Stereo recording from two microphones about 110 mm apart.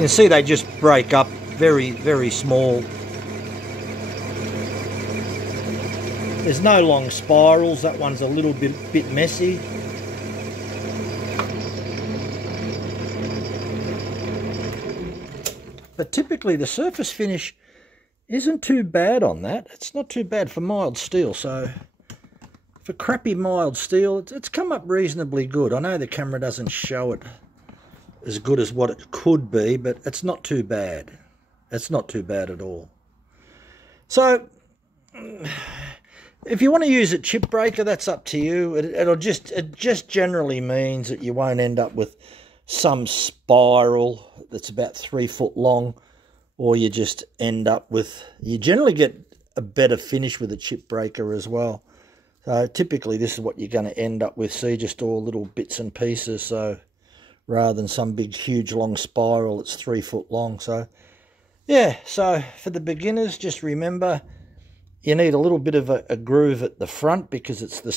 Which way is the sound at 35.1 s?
20° right (ahead or behind).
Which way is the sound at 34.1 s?
30° right (ahead or behind).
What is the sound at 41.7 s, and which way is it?
Speech, 60° right (ahead or behind).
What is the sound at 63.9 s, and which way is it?
Speech, 10° right (ahead or behind).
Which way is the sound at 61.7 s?
Centre (ahead or behind).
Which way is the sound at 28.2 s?
5° right (ahead or behind).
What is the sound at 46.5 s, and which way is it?
Speech, 55° right (ahead or behind).